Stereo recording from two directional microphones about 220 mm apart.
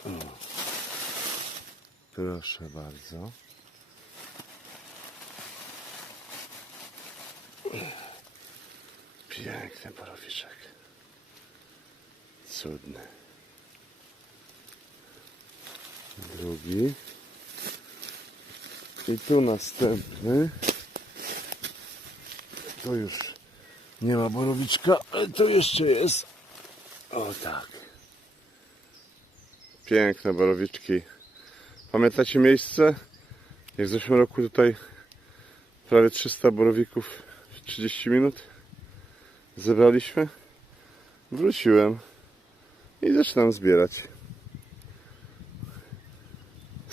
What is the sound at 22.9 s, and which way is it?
Speech, 15° left (ahead or behind).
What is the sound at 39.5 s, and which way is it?
Speech, 5° left (ahead or behind).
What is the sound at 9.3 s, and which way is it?
Speech, centre (ahead or behind).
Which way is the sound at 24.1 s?
20° left (ahead or behind).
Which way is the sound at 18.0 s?
50° right (ahead or behind).